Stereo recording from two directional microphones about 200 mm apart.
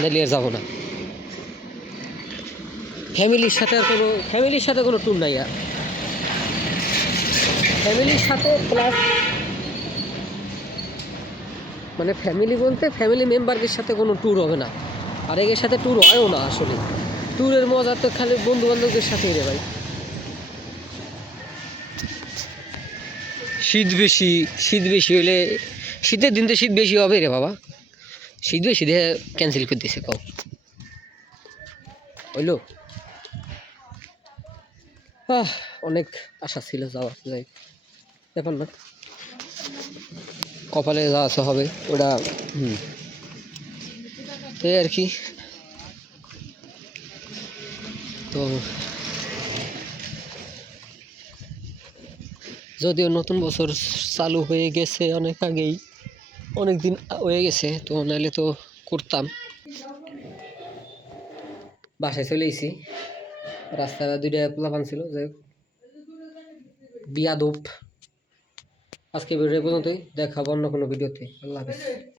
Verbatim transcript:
নিয়ে যাবো না, ফ্যামিলির সাথে আর কোনো ফ্যামিলির সাথে কোনো ট্যুর নাই আর, ফ্যামিলির সাথে প্লাস মানে ফ্যামিলি বলতে ফ্যামিলি মেম্বারদের সাথে কোনো ট্যুর হবে না, আর এর সাথে ট্যুর হয়ও না আসলে। ট্যুরের মজা তো খালি বন্ধু বান্ধবদের সাথেই রে ভাই। শীত বেশি শীত বেশি হলে শীতের দিন তো শীত বেশি হবে রে বাবা, শীত বেশি দিয়ে ক্যান্সেল করে দিয়েছে কাউ হইলো। আহ অনেক আশা ছিল যাওয়ার, যাই ব্যাপার না, কপালে যা আসা হবে ওটা। হুম এই আর কি। তো যদিও নতুন বছর চালু হয়ে গেছে অনেক আগেই, অনেক দিন হয়ে গেছে, তো নাহলে তো করতাম। বাসায় চলে এসেছি, রাস্তায় দুইটা পোলাপান ছিল, যে বিয়াদব। আজকে ভিডিও পর্যন্তই, দেখাবো অন্য কোনো ভিডিওতে। আল্লাহ হাফেজ।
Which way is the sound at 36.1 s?
20° left (ahead or behind).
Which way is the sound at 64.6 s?
10° left (ahead or behind).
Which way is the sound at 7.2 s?
45° left (ahead or behind).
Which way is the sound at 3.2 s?
40° left (ahead or behind).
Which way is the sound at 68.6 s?
25° left (ahead or behind).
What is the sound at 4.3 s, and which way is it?
Speech, 30° left (ahead or behind).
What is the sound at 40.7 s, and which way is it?
Speech, 10° left (ahead or behind).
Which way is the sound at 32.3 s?
10° left (ahead or behind).